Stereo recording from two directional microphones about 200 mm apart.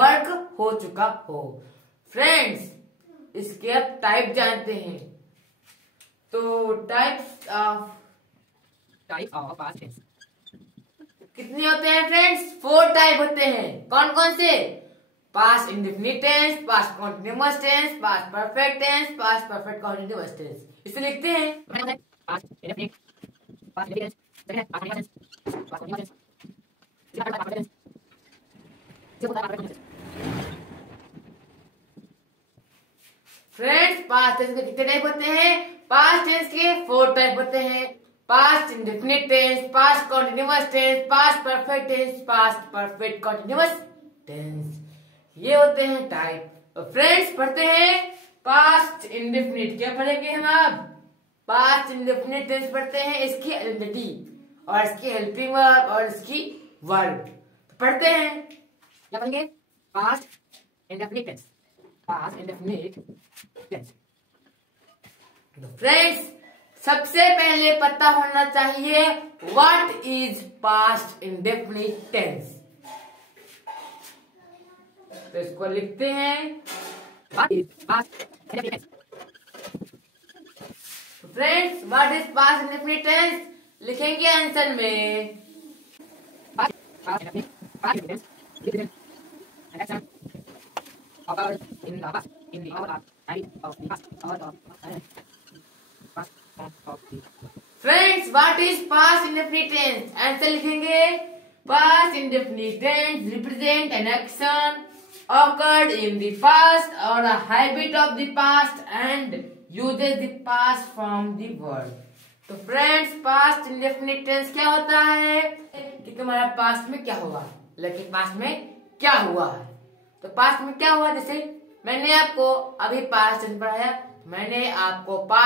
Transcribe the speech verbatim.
Work हो चुका हो। फ्रेंड्स, इसके अब टाइप जानते हैं। तो types of type of past tense कितने होते हैं फ्रेंड्स? फोर टाइप होते हैं। कौन कौन से? Past indefinite tense, past continuous tense, past perfect tense, past perfect continuous tense. इसे लिखते हैं past indefinite, past indefinite tense, past continuous tense, past continuous tense, past perfect tense, friends, past tense के कितने टाइप होते हैं? Past tense के four type होते हैं। Past indefinite tense, past continuous tense, past perfect tense, past perfect continuous tense, ये होते हैं टाइप। तो फ्रेंड्स, पढ़ते हैं पास्ट इंडेफिनिट। क्या पढ़ेंगे हम अब? पास्ट इंडेफिनिट टेंस पढ़ते हैं, इसकी आइडेंटिटी और इसकी हेल्पिंग वर्ब और इसकी वर्ब। तो पढ़ते हैं, क्या पढ़ेंगे? Past indefinite tense, past indefinite tense. तो फ्रेंड्स, सबसे पहले पता होना चाहिए what is past indefinite tense. तो इसको लिखते हैं what is past indefinite tense. Friends, what is past indefinite tense? लिखेंगे आंसर में past indefinite tense an action occurred in the past, in the hour time of the past, hour of past of the. Friends, what is past indefinite tense? Answer लिखेंगे past indefinite tense represent an action occurred in the past or a habit of the past and uses the past from the verb. तो friends, past indefinite tense क्या होता है कि तुम्हारा past में क्या हुआ, लेकिन पास्ट में क्या हुआ है। तो पास्ट में क्या हुआ, जैसे मैंने आपको अभी पास्ट टेंस पढ़ाया, मैंने आपको पास्ट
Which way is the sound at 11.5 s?
15° right (ahead or behind).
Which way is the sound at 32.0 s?
10° left (ahead or behind).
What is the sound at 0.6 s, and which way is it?
Speech, 15° right (ahead or behind).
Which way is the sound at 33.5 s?
15° right (ahead or behind).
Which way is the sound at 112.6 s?
15° right (ahead or behind).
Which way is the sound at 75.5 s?
10° right (ahead or behind).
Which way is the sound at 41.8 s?
15° right (ahead or behind).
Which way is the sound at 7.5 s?
15° right (ahead or behind).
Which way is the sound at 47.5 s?
15° right (ahead or behind).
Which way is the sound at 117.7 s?
15° right (ahead or behind).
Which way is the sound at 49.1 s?
10° right (ahead or behind).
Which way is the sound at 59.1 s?
10° right (ahead or behind).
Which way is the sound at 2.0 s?
15° right (ahead or behind).